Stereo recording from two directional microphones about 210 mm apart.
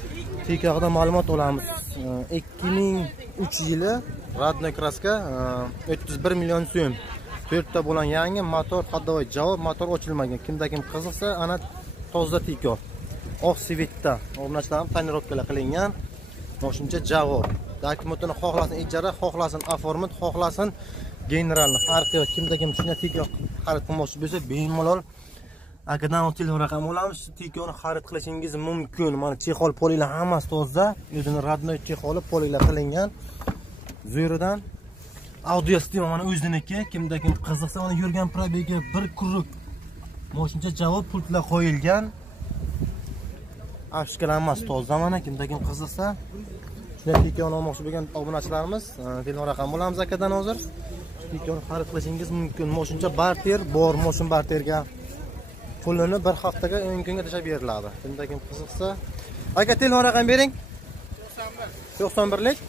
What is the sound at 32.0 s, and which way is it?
Speech, 15° left (ahead or behind).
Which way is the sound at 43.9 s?
10° left (ahead or behind).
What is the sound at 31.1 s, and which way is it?
Speech, centre (ahead or behind).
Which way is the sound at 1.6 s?
5° right (ahead or behind).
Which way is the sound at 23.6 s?
Centre (ahead or behind).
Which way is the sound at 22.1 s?
25° left (ahead or behind).